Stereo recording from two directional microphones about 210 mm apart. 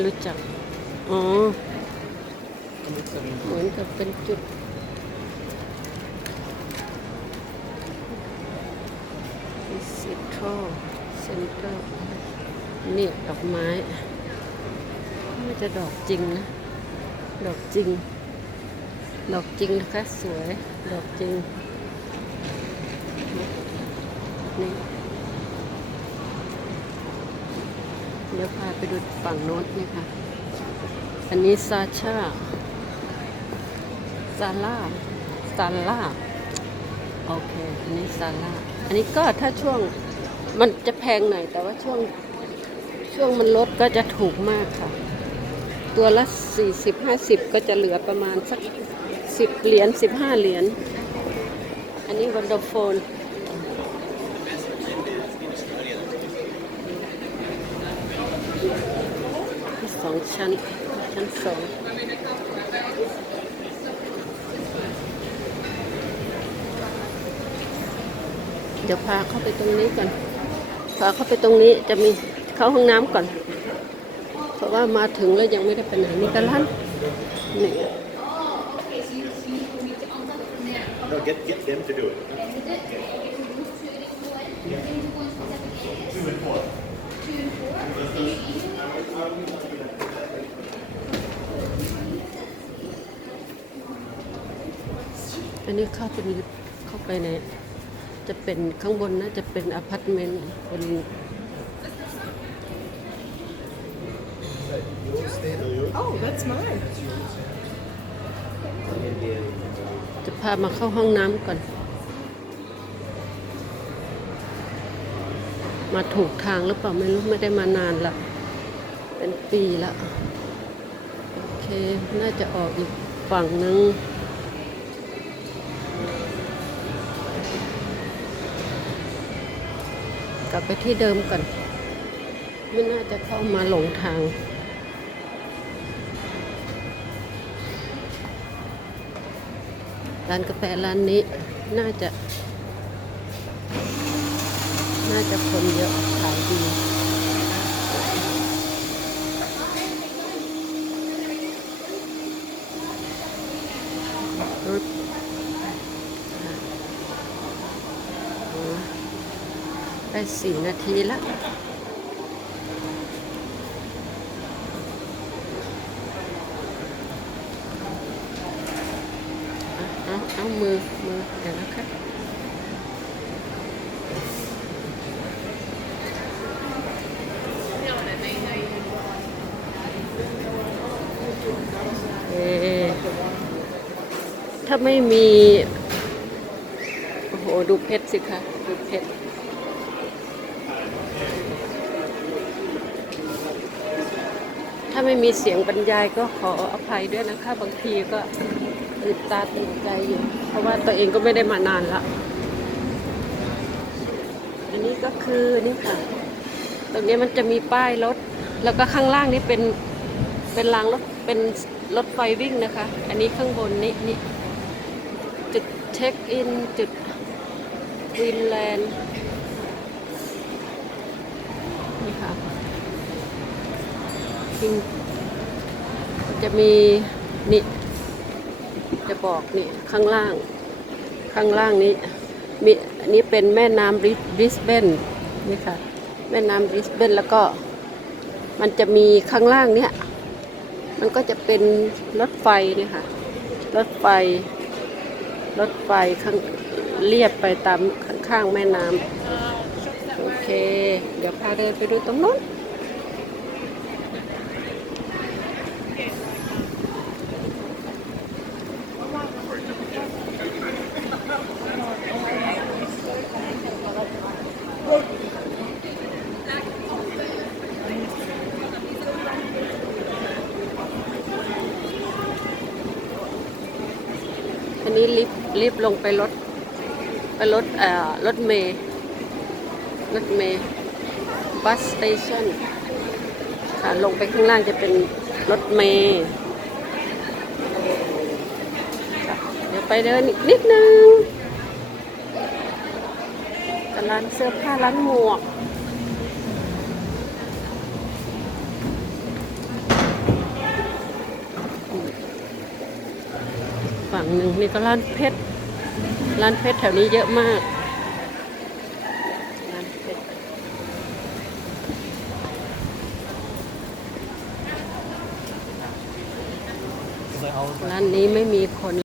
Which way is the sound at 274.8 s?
10° right (ahead or behind).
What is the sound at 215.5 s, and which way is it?
Speech, centre (ahead or behind).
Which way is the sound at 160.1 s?
5° left (ahead or behind).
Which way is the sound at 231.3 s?
10° right (ahead or behind).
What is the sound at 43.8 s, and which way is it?
A woman's voice, 5° right (ahead or behind).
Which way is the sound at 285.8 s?
5° right (ahead or behind).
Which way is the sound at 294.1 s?
10° left (ahead or behind).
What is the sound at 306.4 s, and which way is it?
Speech, 10° right (ahead or behind).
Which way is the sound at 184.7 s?
5° right (ahead or behind).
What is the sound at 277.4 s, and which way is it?
Speech, centre (ahead or behind).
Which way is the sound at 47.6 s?
35° right (ahead or behind).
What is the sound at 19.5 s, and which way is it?
Speech, centre (ahead or behind).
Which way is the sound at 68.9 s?
10° right (ahead or behind).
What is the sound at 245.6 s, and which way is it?
Speech, 10° right (ahead or behind).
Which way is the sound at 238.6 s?
10° right (ahead or behind).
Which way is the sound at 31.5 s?
5° right (ahead or behind).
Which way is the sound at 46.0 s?
25° right (ahead or behind).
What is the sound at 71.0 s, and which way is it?
Speech, 15° right (ahead or behind).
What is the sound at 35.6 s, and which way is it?
Speech, 5° right (ahead or behind).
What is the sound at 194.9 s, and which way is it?
Speech, centre (ahead or behind).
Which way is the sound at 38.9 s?
5° right (ahead or behind).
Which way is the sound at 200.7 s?
10° right (ahead or behind).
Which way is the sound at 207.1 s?
Centre (ahead or behind).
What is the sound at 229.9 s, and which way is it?
Speech, 10° right (ahead or behind).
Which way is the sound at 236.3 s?
10° right (ahead or behind).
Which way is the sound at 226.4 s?
5° right (ahead or behind).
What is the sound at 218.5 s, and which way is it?
Speech, centre (ahead or behind).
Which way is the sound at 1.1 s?
Centre (ahead or behind).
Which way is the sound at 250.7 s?
25° right (ahead or behind).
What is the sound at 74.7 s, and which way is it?
Speech, 15° right (ahead or behind).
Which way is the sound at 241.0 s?
15° right (ahead or behind).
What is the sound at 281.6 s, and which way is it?
Speech, centre (ahead or behind).